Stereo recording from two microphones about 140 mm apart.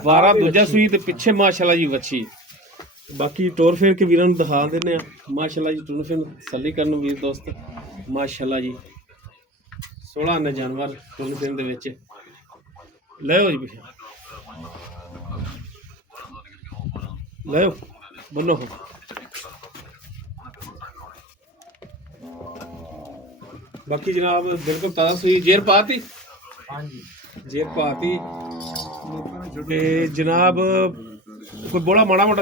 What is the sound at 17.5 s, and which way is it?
Speech, 65° right (ahead or behind).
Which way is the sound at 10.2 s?
55° right (ahead or behind).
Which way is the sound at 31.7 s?
70° right (ahead or behind).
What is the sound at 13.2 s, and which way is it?
A man's voice, 75° right (ahead or behind).